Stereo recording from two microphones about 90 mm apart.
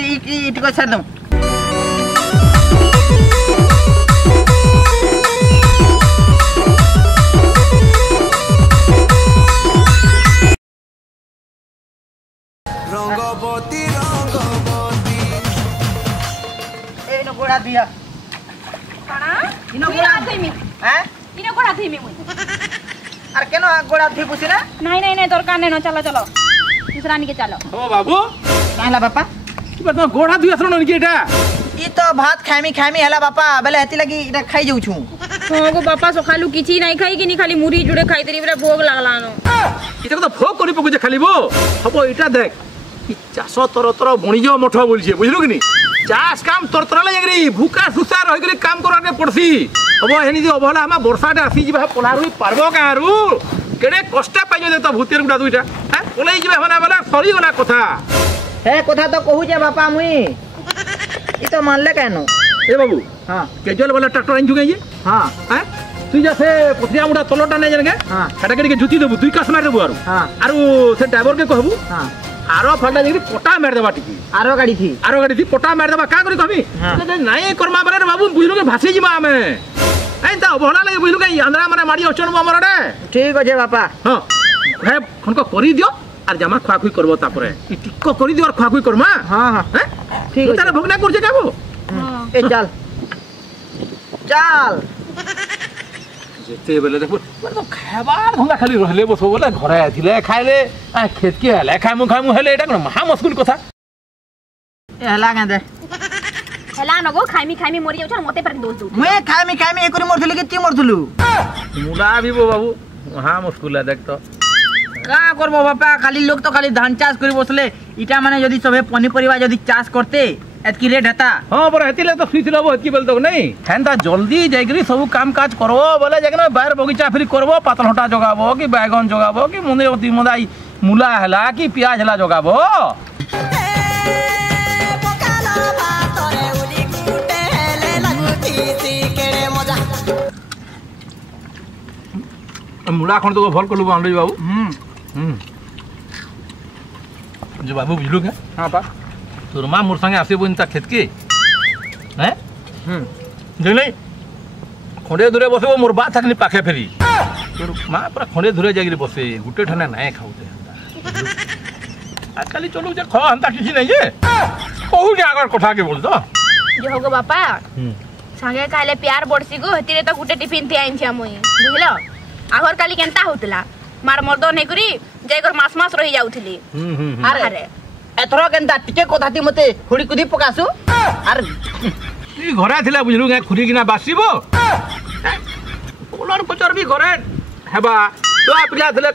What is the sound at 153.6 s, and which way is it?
Speech, 5° right (ahead or behind).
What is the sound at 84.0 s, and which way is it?
Speech, centre (ahead or behind).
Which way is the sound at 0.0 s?
Centre (ahead or behind).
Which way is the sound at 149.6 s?
5° right (ahead or behind).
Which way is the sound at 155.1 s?
5° right (ahead or behind).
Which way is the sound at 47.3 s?
Centre (ahead or behind).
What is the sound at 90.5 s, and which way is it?
A man's voice, centre (ahead or behind).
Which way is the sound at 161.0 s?
Centre (ahead or behind).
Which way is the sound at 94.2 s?
10° right (ahead or behind).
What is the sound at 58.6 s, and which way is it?
Speech, 15° right (ahead or behind).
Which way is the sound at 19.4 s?
20° right (ahead or behind).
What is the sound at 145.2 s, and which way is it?
Speech, 5° right (ahead or behind).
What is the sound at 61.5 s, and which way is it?
Speech, 15° right (ahead or behind).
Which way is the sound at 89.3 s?
10° right (ahead or behind).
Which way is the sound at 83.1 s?
15° right (ahead or behind).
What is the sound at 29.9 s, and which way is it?
Speech, 5° left (ahead or behind).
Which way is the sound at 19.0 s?
Centre (ahead or behind).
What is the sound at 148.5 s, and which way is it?
Speech, 10° left (ahead or behind).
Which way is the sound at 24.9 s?
10° left (ahead or behind).